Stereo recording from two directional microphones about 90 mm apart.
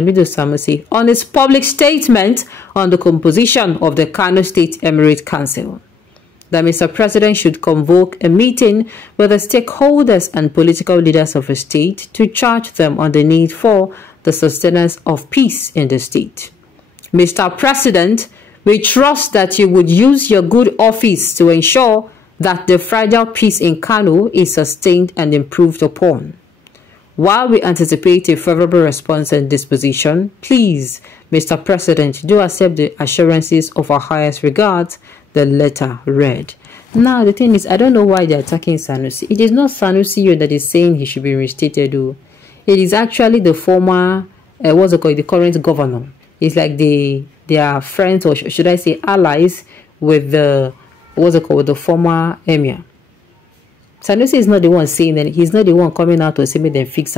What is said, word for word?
Hamidu Sanusi on his public statement on the composition of the Kano State Emirate Council. That Mister President should convoke a meeting with the stakeholders and political leaders of the state to charge them on the need for the sustenance of peace in the state. Mister President, we trust that you would use your good office to ensure that the fragile peace in Kano is sustained and improved upon. While we anticipate a favorable response and disposition, please, Mister President, do accept the assurances of our highest regards, the letter read. Now, the thing is, I don't know why they're attacking Sanusi. It is not Sanusi that is saying he should be reinstated. Though. It is actually the former, uh, what's it called, the current governor. It's like they, they are friends, or should I say allies, with the, what's it called, the former emir. Sanusi is not the one saying that. He's not the one coming out to say, make them fix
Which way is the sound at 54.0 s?
30° left (ahead or behind).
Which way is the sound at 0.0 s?
25° left (ahead or behind).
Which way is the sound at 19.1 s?
25° left (ahead or behind).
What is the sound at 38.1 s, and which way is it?
Speech, 35° left (ahead or behind).